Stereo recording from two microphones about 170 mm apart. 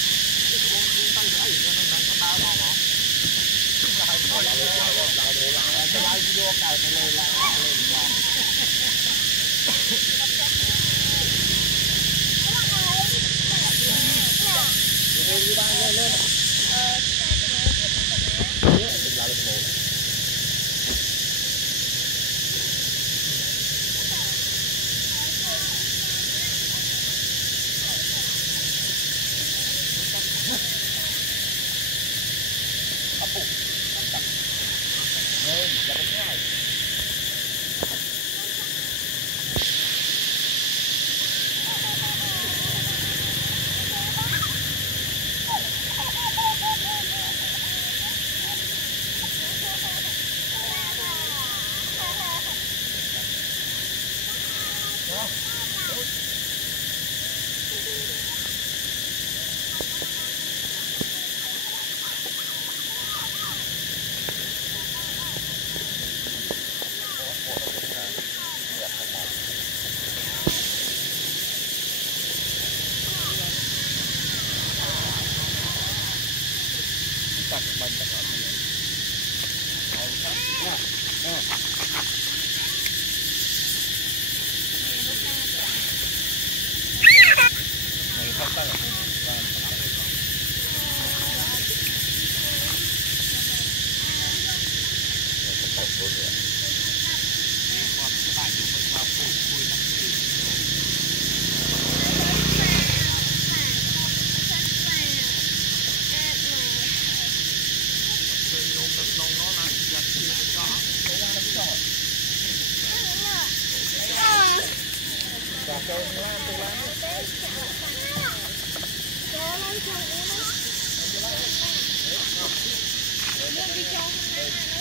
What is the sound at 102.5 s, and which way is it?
Vehicle, 55° left (ahead or behind).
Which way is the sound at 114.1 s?
55° left (ahead or behind).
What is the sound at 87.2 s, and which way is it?
Cat, 60° left (ahead or behind).